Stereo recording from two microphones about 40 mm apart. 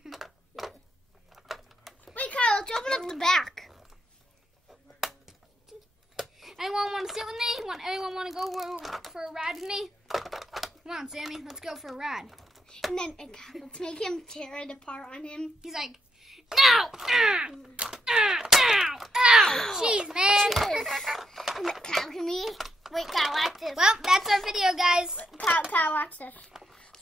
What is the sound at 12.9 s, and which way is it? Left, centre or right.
A child's voice, centre.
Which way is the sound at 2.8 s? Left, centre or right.
Centre.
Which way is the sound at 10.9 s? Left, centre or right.
Centre.